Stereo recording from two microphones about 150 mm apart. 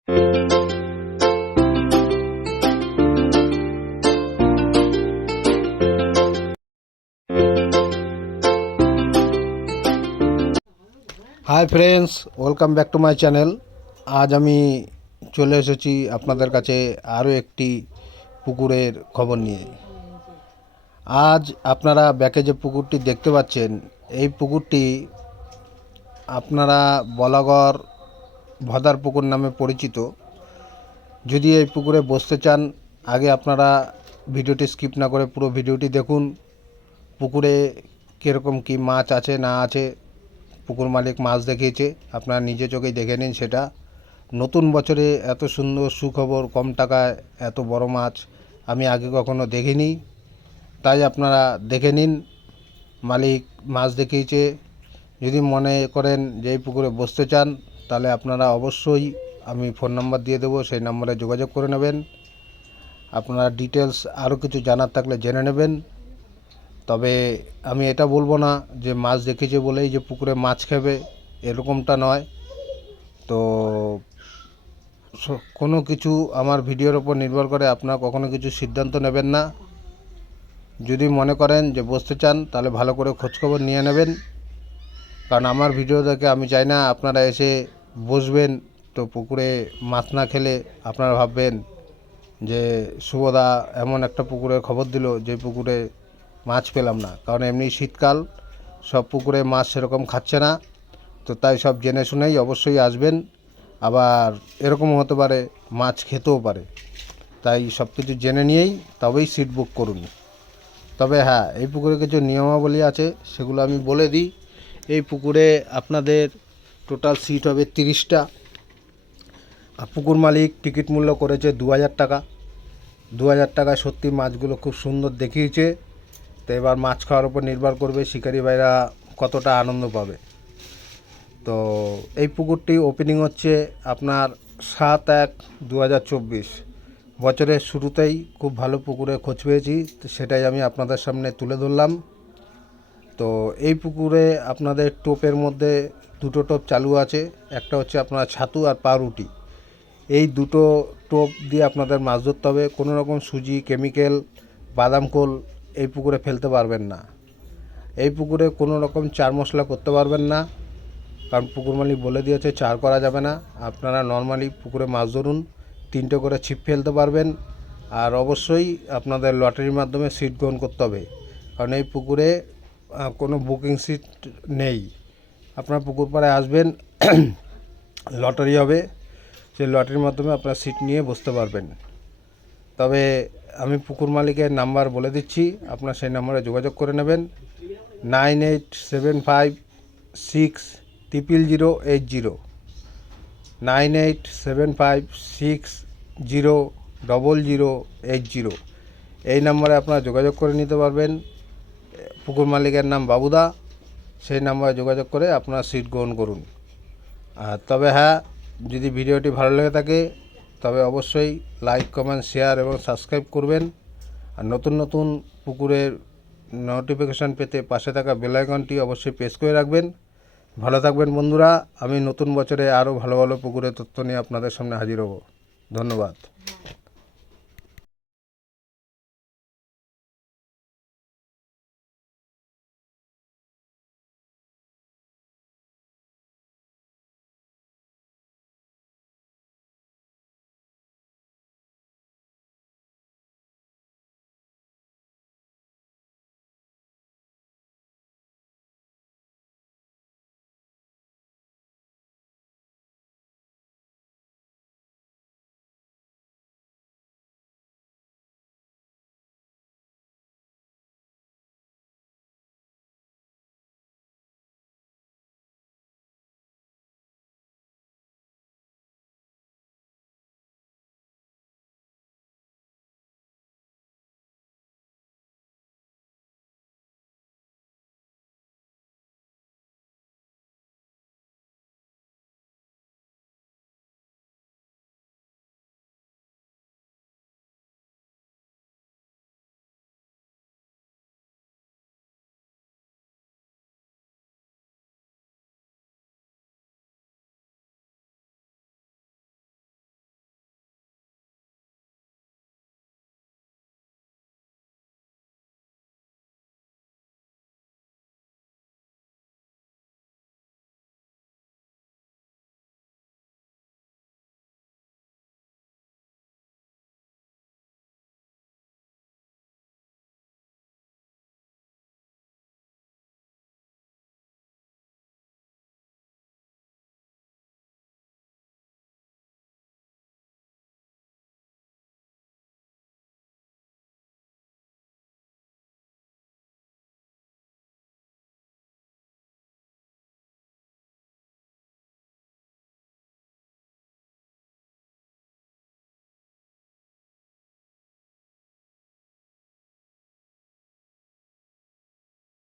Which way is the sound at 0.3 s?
Centre (ahead or behind).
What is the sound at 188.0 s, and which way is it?
A man's voice, 15° left (ahead or behind).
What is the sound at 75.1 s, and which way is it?
Speech, 20° left (ahead or behind).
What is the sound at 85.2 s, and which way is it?
Speech, 20° left (ahead or behind).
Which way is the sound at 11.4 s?
45° left (ahead or behind).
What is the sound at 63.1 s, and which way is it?
A man's voice, 25° left (ahead or behind).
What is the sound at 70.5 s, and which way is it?
Speech, 20° left (ahead or behind).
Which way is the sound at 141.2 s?
15° left (ahead or behind).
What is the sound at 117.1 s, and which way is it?
Speech, 20° left (ahead or behind).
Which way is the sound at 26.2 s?
25° left (ahead or behind).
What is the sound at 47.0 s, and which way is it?
A man's voice, 25° left (ahead or behind).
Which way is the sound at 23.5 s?
25° left (ahead or behind).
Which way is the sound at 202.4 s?
15° left (ahead or behind).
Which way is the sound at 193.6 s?
15° left (ahead or behind).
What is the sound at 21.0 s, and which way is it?
Speech, 30° left (ahead or behind).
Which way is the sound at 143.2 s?
15° left (ahead or behind).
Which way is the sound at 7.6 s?
Centre (ahead or behind).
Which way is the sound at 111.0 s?
25° left (ahead or behind).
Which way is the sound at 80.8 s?
20° left (ahead or behind).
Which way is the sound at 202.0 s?
15° left (ahead or behind).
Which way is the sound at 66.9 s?
25° left (ahead or behind).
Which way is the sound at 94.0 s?
20° left (ahead or behind).